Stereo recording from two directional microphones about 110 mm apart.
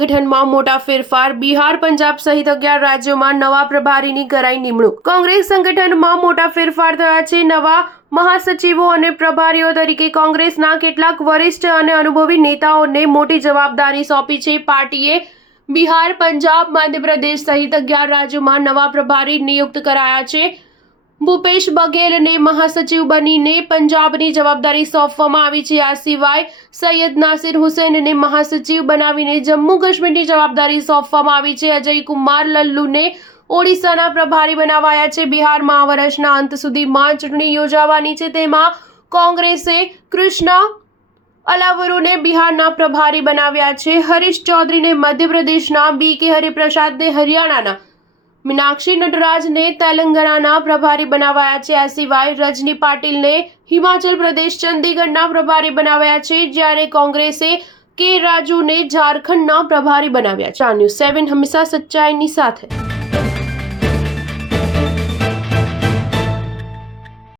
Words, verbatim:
સંગઠનમાં મોટા ફેરફાર. બિહાર, પંજાબ સહિત અગિયાર રાજ્યોમાં નવા પ્રભારીની કરાઈ નિમણૂક. કોંગ્રેસ સંગઠનમાં મોટા ફેરફાર થયા છે. નવા મહાસચિવો અને પ્રભારીઓ તરીકે કોંગ્રેસના કેટલાક વરિષ્ઠ અને અનુભવી નેતાઓને મોટી જવાબદારી સોંપી છે. પાર્ટીએ બિહાર, પંજાબ, મધ્યપ્રદેશ સહિત અગિયાર રાજ્યોમાં નવા પ્રભારી નિયુક્ત કરાયા છે. ભૂપેશ બઘેલને મહાસચિવ બનીને પંજાબની જવાબદારી સોંપવામાં આવી છે. આ સિવાય સૈયદ નાસિર હુસૈનને મહાસચિવ બનાવીને જમ્મુ કાશ્મીરની જવાબદારી સોંપવામાં આવી છે. અજય કુમાર લલ્લુને ઓડિશાના પ્રભારી બનાવાયા છે. બિહારમાં આ વર્ષના અંત સુધીમાં ચૂંટણી યોજાવાની છે. તેમાં કોંગ્રેસે કૃષ્ણા અલાવરુને બિહારના પ્રભારી બનાવ્યા છે. હરીશ ચૌધરીને મધ્યપ્રદેશના, બી કે હરિપ્રસાદને હરિયાણાના, મીનાક્ષી નટરાજને તેલંગાણાના પ્રભારી બનાવાયા છે. આ સિવાય રજની પાટીલને હિમાચલ પ્રદેશ, ચંદીગઢના પ્રભારી બનાવ્યા છે. જ્યારે કોંગ્રેસે કે રાજુને ઝારખંડના પ્રભારી બનાવ્યા છે. ન્યૂઝ સેવન હંમેશા સચ્ચાઈની સાથે.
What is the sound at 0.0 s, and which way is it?
A woman's voice, 50° right (ahead or behind).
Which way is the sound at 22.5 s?
45° right (ahead or behind).